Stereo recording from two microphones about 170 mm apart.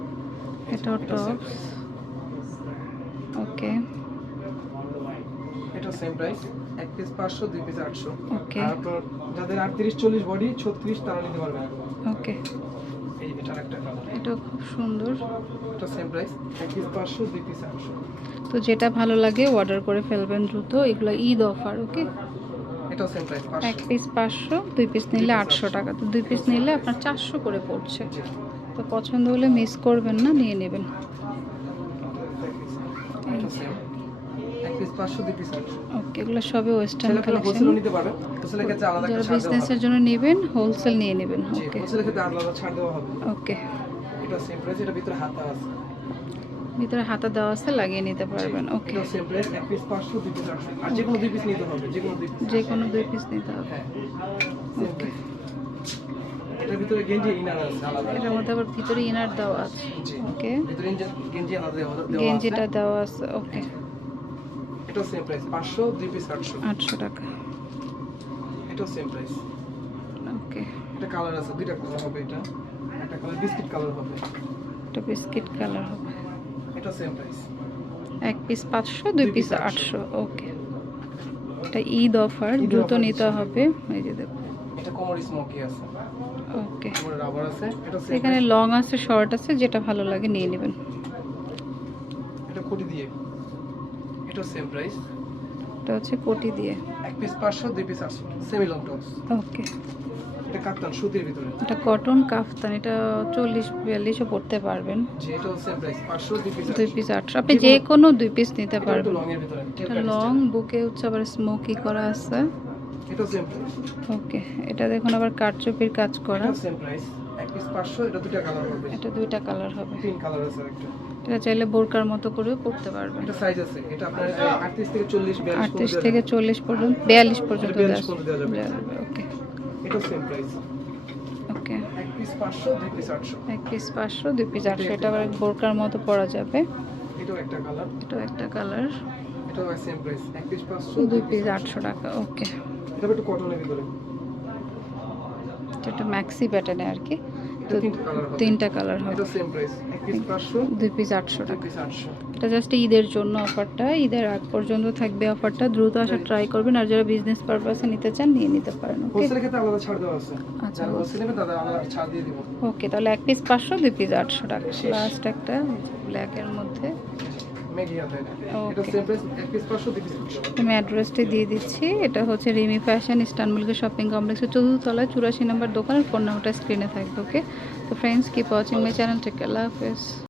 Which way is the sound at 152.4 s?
10° right (ahead or behind).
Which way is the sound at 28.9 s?
Centre (ahead or behind).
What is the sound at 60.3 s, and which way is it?
Speech, centre (ahead or behind).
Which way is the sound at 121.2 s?
5° left (ahead or behind).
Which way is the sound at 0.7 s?
10° left (ahead or behind).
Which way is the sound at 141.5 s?
5° left (ahead or behind).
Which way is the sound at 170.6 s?
10° left (ahead or behind).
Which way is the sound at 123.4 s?
5° right (ahead or behind).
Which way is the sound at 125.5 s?
5° left (ahead or behind).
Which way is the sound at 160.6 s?
20° left (ahead or behind).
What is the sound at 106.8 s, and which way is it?
A woman's voice, 5° left (ahead or behind).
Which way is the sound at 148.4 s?
5° right (ahead or behind).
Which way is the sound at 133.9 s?
5° left (ahead or behind).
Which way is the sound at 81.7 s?
10° left (ahead or behind).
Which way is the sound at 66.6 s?
5° right (ahead or behind).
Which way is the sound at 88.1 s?
10° left (ahead or behind).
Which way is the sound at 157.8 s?
10° left (ahead or behind).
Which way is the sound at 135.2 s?
Centre (ahead or behind).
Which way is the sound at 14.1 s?
5° left (ahead or behind).